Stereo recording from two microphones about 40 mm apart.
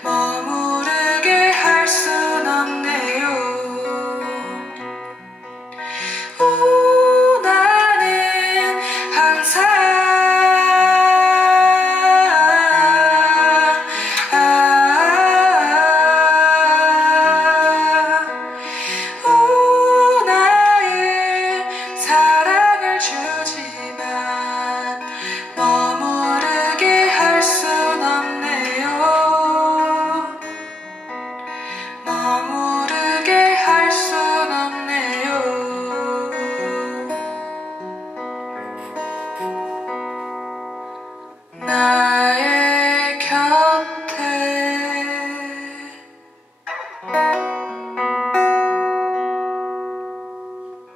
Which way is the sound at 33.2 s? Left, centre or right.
Left.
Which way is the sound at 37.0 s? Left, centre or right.
Left.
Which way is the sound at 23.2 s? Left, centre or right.
Left.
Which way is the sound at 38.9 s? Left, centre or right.
Right.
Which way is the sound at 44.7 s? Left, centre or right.
Right.